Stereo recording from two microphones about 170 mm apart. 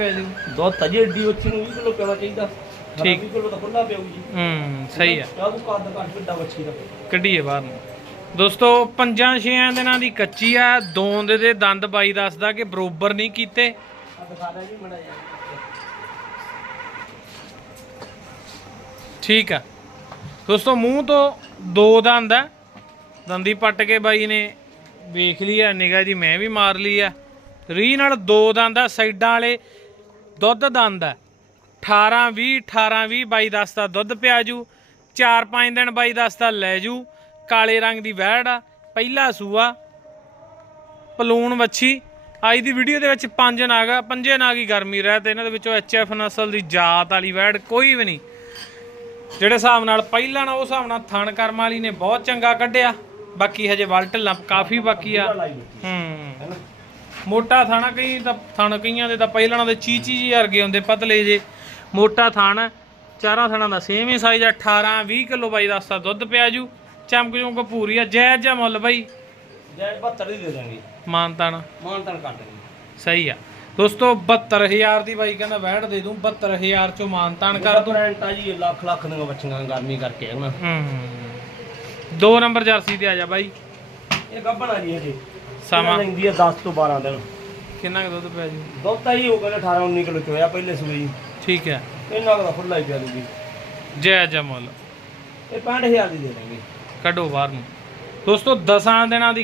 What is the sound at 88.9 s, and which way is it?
A man's voice, 15° left (ahead or behind).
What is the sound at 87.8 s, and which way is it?
Speech, 15° right (ahead or behind).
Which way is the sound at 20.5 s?
Centre (ahead or behind).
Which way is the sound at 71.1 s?
Centre (ahead or behind).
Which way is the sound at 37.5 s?
5° right (ahead or behind).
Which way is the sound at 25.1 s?
25° left (ahead or behind).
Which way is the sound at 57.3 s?
10° right (ahead or behind).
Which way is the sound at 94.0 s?
Centre (ahead or behind).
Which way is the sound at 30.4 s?
15° right (ahead or behind).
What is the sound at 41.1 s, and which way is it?
A man's voice, centre (ahead or behind).